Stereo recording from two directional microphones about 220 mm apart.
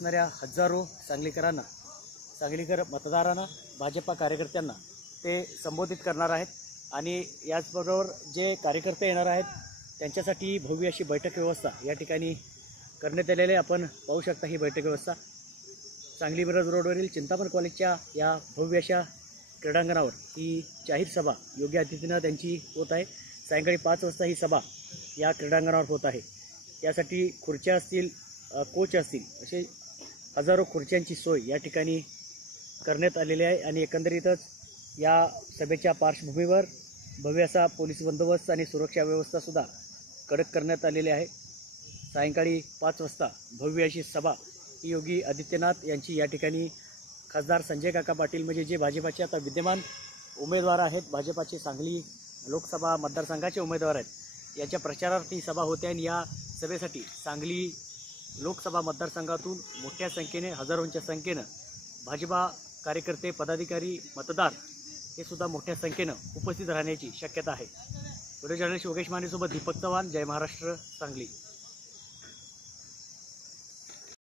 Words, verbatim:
असणाऱ्या हजारो सांगलीकरांना, सांगलीकर मतदारांना, भाजपा कार्यकर्त्यांना ते संबोधित करणार आहेत आणि याचबरोबर जे कार्यकर्ते येणार आहेत त्यांच्यासाठी भव्य अशी बैठक व्यवस्था या ठिकाणी करण्यात आलेली. आपण पाहू शकता ही बैठक व्यवस्था सांगली मिरज रोडवरील चिंतामण कॉलेजच्या या भव्य अशा क्रीडांगणावर ही जाहीर सभा योगी आदित्यनाथ यांची होत आहे. सायंकाळी पाच वाजता ही सभा या क्रीडांगणावर होत आहे. यासाठी खुर्च्या असतील, कोच असतील, असे हजारो खुर्च्यांची सोय या ठिकाणी करण्यात आलेली आहे आणि एकंदरीतच या सभेच्या पार्श्वभूमीवर भव्य असा पोलीस बंदोबस्त आणि सुरक्षा व्यवस्थासुद्धा कडक करण्यात आलेली आहे. सायंकाळी पाच वाजता भव्य अशी सभा ही योगी आदित्यनाथ यांची या ठिकाणी खासदार संजय काका पाटील म्हणजे जे भाजपाचे आता विद्यमान उमेदवार आहेत, भाजपाचे सांगली लोकसभा मतदारसंघाचे उमेदवार आहेत, याच्या प्रचारार्थ ही सभा होते आणि या सभेसाठी सांगली लोकसभा मतदारसंघातून मोठ्या संख्येने, हजारोंच्या संख्येनं भाजपा कार्यकर्ते, पदाधिकारी, मतदार हे सुद्धा मोठ्या संख्येनं उपस्थित राहण्याची शक्यता आहे. व्हिडिओ जर्नलिस्ट योगेश मानेसोबत दीपक चव्हाण, जय महाराष्ट्र, सांगली.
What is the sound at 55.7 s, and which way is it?
Speech, centre (ahead or behind).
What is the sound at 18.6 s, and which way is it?
Speech, 45° right (ahead or behind).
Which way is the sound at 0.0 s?
45° left (ahead or behind).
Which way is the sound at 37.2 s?
45° right (ahead or behind).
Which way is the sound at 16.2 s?
45° right (ahead or behind).